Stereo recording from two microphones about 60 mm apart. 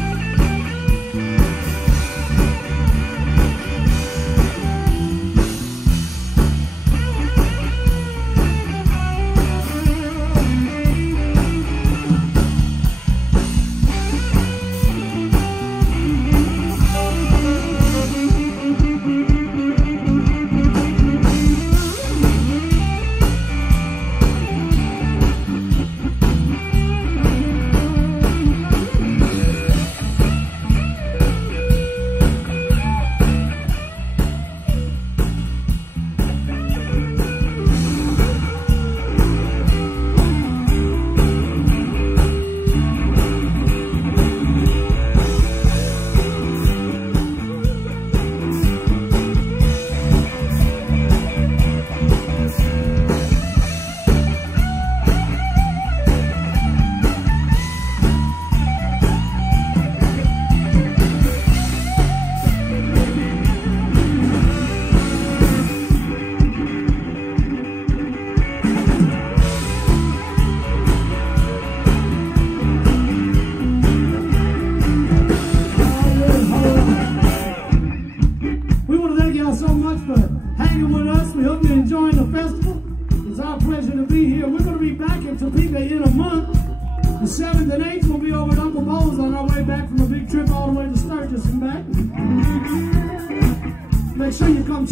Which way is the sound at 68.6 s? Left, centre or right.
Left.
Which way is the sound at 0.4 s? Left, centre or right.
Centre.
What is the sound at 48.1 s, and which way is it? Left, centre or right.
Music, left.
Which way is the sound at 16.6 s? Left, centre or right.
Centre.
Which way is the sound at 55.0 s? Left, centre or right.
Left.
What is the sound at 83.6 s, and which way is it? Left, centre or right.
Music, left.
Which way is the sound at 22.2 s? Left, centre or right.
Centre.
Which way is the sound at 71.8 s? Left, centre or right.
Left.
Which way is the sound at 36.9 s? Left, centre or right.
Left.